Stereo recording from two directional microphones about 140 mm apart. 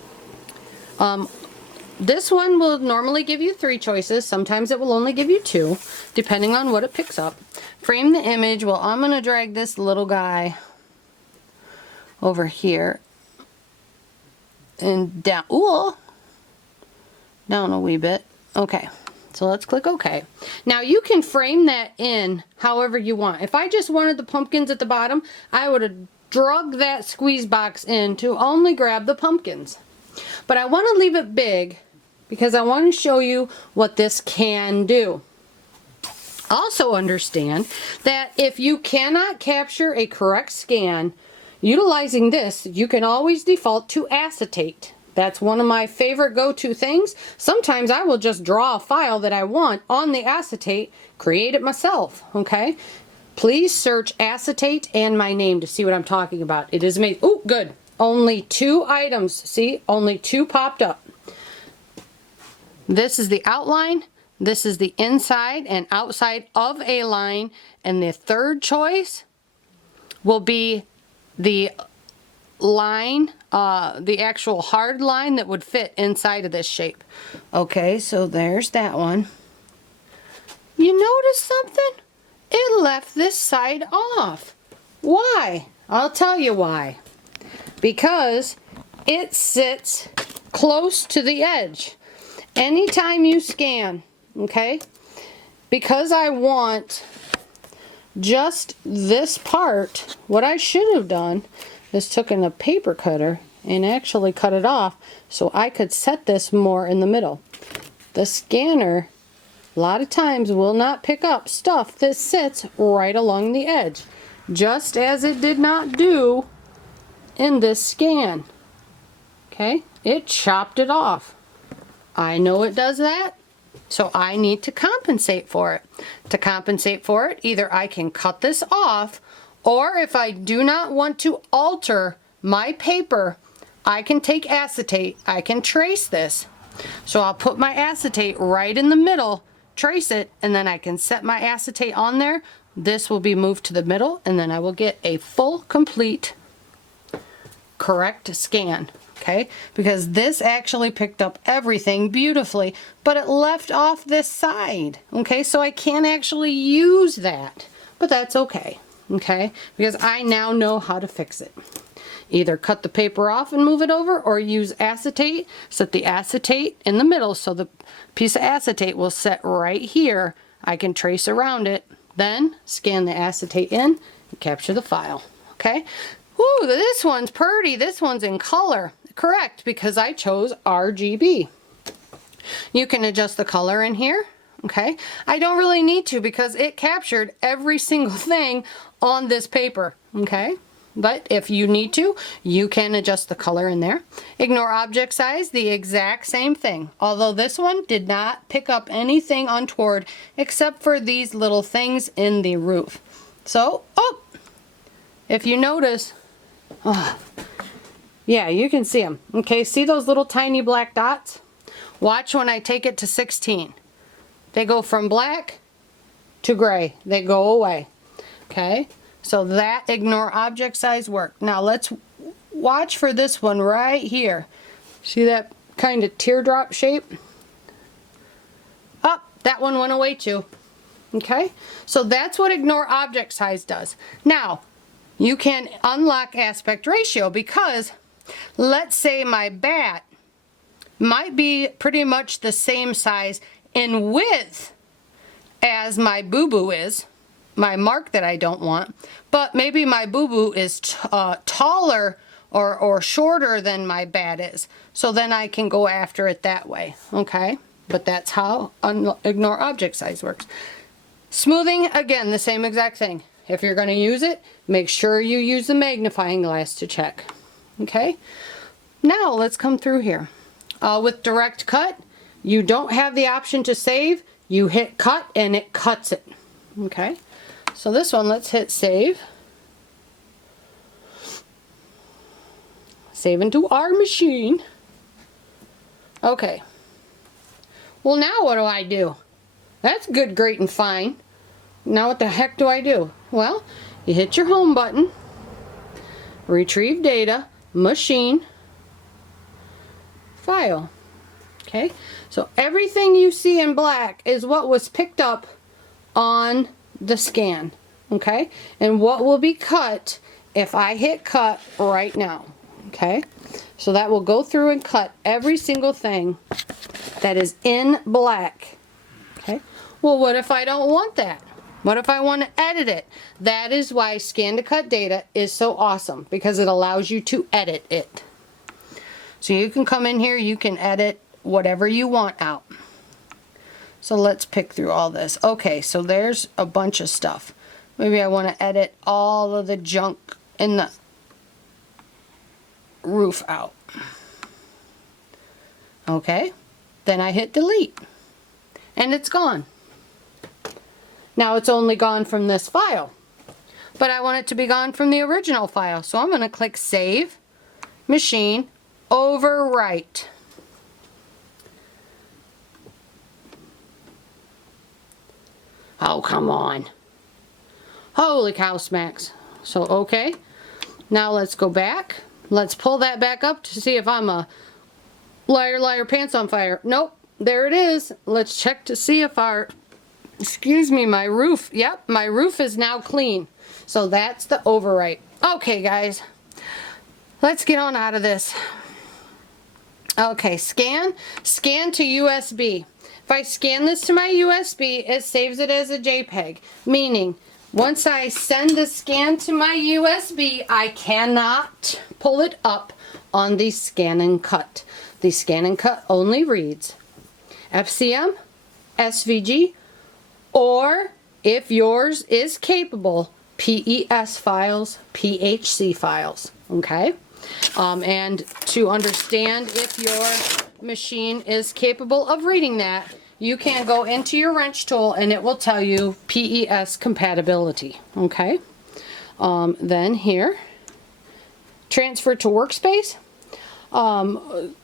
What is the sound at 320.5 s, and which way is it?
Speech, 35° left (ahead or behind).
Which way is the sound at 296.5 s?
30° left (ahead or behind).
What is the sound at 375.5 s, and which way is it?
A woman's voice, 35° left (ahead or behind).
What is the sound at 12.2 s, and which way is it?
Speech, 20° left (ahead or behind).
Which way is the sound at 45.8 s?
30° left (ahead or behind).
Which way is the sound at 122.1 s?
30° left (ahead or behind).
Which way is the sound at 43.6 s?
20° left (ahead or behind).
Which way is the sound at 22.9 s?
35° left (ahead or behind).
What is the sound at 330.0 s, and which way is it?
Speech, 25° left (ahead or behind).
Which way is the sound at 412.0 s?
30° left (ahead or behind).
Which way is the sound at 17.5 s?
20° left (ahead or behind).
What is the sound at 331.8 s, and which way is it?
Speech, 25° left (ahead or behind).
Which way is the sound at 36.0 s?
15° left (ahead or behind).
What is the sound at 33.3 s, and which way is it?
A woman's voice, 20° left (ahead or behind).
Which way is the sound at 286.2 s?
35° left (ahead or behind).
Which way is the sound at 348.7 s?
35° left (ahead or behind).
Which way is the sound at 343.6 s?
25° left (ahead or behind).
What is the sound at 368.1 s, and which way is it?
Speech, 30° left (ahead or behind).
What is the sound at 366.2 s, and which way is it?
Speech, 35° left (ahead or behind).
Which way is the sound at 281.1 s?
30° left (ahead or behind).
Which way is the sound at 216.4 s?
20° left (ahead or behind).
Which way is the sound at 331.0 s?
55° left (ahead or behind).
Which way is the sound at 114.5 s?
30° left (ahead or behind).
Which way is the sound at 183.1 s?
35° left (ahead or behind).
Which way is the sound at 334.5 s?
55° left (ahead or behind).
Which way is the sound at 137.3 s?
35° left (ahead or behind).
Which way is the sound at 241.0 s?
30° left (ahead or behind).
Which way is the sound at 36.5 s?
35° left (ahead or behind).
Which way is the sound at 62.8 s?
35° left (ahead or behind).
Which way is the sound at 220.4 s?
55° left (ahead or behind).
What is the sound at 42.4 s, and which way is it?
Speech, 45° left (ahead or behind).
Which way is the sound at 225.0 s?
35° left (ahead or behind).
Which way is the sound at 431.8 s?
30° left (ahead or behind).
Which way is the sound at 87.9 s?
30° left (ahead or behind).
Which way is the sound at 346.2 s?
50° left (ahead or behind).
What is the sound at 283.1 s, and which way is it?
Speech, 35° left (ahead or behind).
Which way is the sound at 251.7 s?
30° left (ahead or behind).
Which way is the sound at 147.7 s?
35° left (ahead or behind).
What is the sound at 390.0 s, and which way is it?
A woman's voice, 30° left (ahead or behind).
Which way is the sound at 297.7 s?
30° left (ahead or behind).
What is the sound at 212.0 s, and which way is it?
Speech, 35° left (ahead or behind).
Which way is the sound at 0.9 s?
35° left (ahead or behind).